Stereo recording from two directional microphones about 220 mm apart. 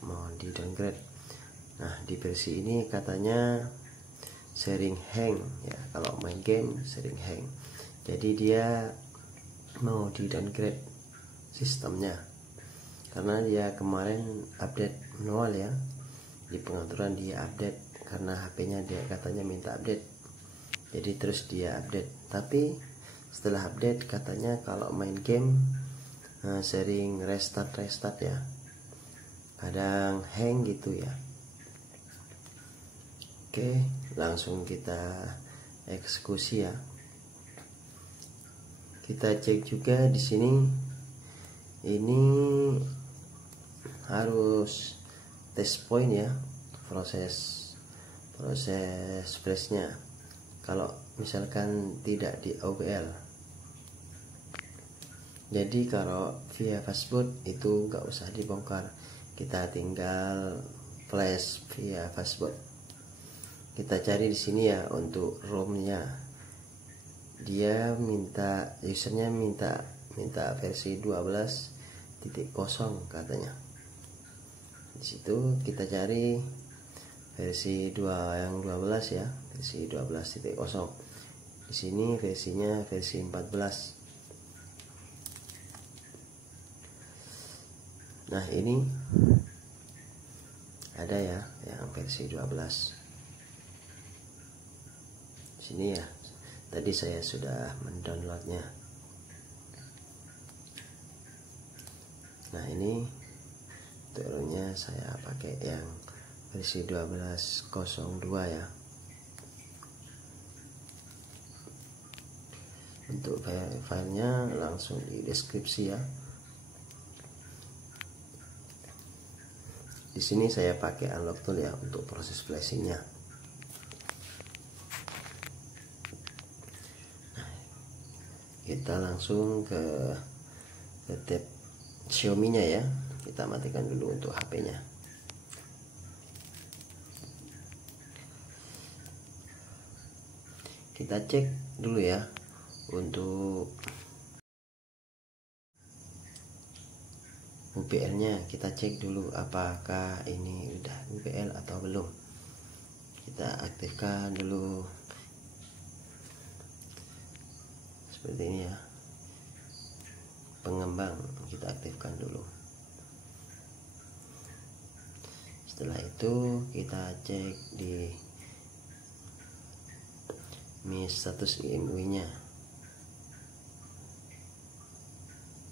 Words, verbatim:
mau di downgrade. Nah di versi ini katanya sering hang ya, kalau main game sering hang, jadi dia mau di downgrade sistemnya karena dia kemarin update manual ya, di pengaturan dia update karena H P-nya dia katanya minta update, jadi terus dia update. Tapi setelah update katanya kalau main game uh, sering restart restart ya, kadang hang gitu ya. Oke, langsung kita eksekusi ya. Kita cek juga di sini, ini harus test point ya, proses proses flashnya. Kalau misalkan tidak di O B L, jadi kalau via fastboot itu nggak usah dibongkar, kita tinggal flash via fastboot. Kita cari di sini ya untuk ROM-nya, dia minta usernya minta minta versi dua belas titik nol katanya. Di situ kita cari versi dua yang dua belas ya, versi dua belas titik nol. Di sini versinya versi empat belas. Nah ini ada ya yang versi dua belas. Sini ya, tadi saya sudah mendownloadnya. Nah ini turunnya saya pakai yang versi dua belas titik nol dua ya. Untuk filenya langsung di deskripsi ya. Di sini saya pakai unlock tool ya untuk proses flashingnya. Kita langsung ke, ke tab Xiaomi nya ya, kita matikan dulu untuk H P nya. Kita cek dulu ya untuk U P L nya, kita cek dulu apakah ini udah U P L atau belum. Kita aktifkan dulu seperti ini ya, pengembang kita aktifkan dulu. Setelah itu kita cek di Mi status I M U I nya.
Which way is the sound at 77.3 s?
15° right (ahead or behind).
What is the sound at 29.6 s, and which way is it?
Speech, 15° right (ahead or behind).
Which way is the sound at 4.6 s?
10° right (ahead or behind).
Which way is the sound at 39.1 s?
15° right (ahead or behind).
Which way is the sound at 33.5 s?
15° right (ahead or behind).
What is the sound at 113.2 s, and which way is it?
Speech, 15° right (ahead or behind).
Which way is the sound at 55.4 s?
15° right (ahead or behind).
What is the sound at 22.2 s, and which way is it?
Speech, 15° right (ahead or behind).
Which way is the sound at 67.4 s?
15° right (ahead or behind).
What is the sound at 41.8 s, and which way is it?
Speech, 15° right (ahead or behind).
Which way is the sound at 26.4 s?
15° right (ahead or behind).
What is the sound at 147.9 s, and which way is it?
Speech, 15° right (ahead or behind).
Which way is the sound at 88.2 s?
15° right (ahead or behind).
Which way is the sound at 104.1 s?
15° right (ahead or behind).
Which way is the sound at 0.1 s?
10° right (ahead or behind).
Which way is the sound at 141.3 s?
10° right (ahead or behind).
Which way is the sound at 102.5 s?
15° right (ahead or behind).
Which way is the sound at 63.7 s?
15° right (ahead or behind).